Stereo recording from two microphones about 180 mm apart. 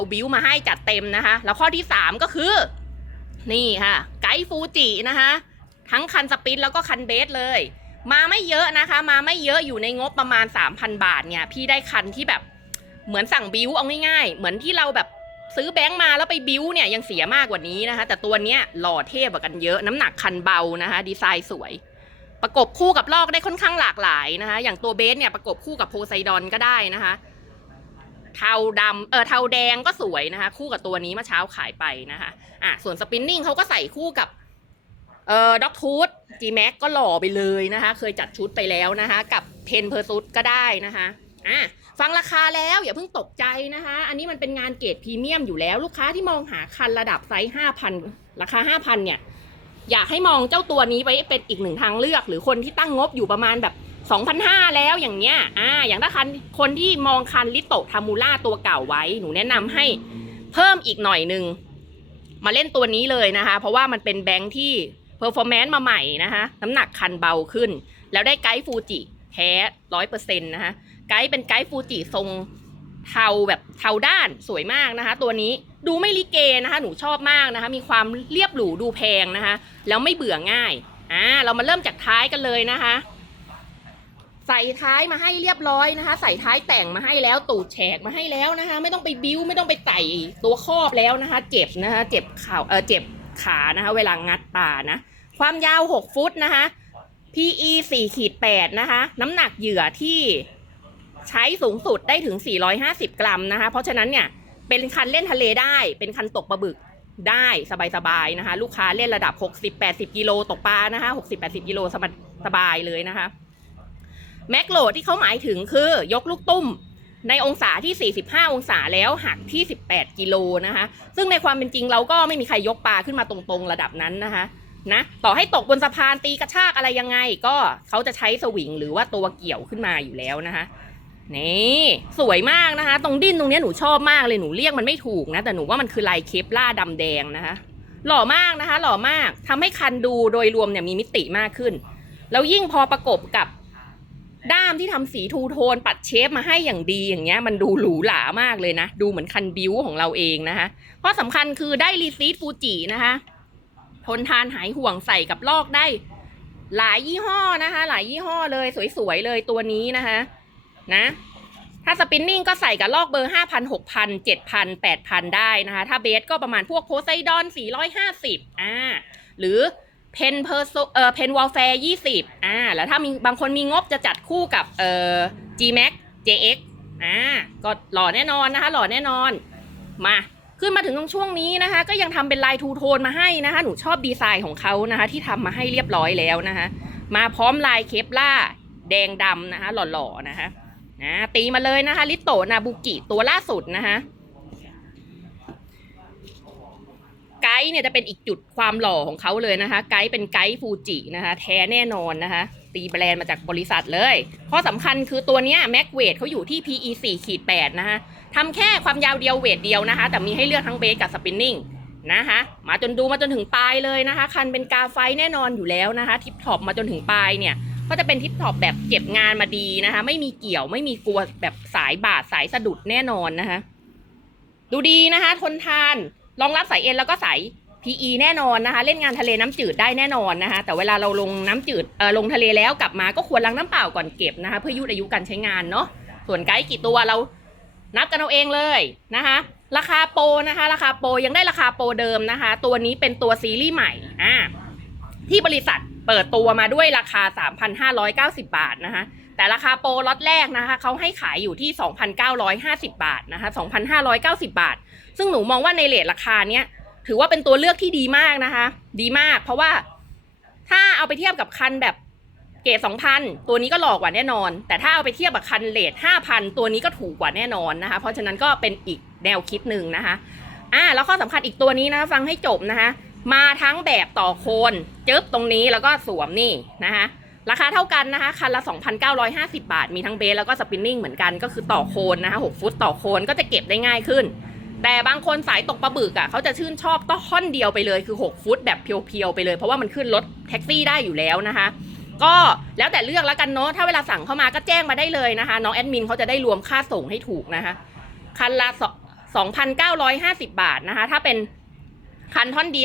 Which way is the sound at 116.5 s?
10° left (ahead or behind).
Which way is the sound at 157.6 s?
5° right (ahead or behind).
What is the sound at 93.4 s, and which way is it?
Speech, 20° left (ahead or behind).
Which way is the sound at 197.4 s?
Centre (ahead or behind).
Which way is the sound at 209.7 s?
Centre (ahead or behind).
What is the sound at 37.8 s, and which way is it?
A woman's voice, 30° left (ahead or behind).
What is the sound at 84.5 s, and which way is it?
A woman's voice, 20° left (ahead or behind).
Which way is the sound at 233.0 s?
Centre (ahead or behind).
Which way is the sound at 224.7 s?
5° right (ahead or behind).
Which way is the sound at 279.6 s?
5° right (ahead or behind).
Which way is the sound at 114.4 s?
10° left (ahead or behind).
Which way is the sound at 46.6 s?
55° left (ahead or behind).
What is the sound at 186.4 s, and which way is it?
A woman's voice, 5° right (ahead or behind).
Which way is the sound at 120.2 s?
25° left (ahead or behind).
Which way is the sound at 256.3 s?
Centre (ahead or behind).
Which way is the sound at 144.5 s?
10° left (ahead or behind).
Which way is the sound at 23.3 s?
5° left (ahead or behind).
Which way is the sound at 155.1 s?
20° left (ahead or behind).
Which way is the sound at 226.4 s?
5° right (ahead or behind).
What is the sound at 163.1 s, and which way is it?
A woman's voice, centre (ahead or behind).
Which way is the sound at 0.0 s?
10° left (ahead or behind).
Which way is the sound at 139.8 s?
5° left (ahead or behind).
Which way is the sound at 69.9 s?
5° left (ahead or behind).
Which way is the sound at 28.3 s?
10° left (ahead or behind).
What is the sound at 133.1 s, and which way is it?
A woman's voice, 10° right (ahead or behind).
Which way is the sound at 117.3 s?
10° left (ahead or behind).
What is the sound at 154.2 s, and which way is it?
A woman's voice, 5° left (ahead or behind).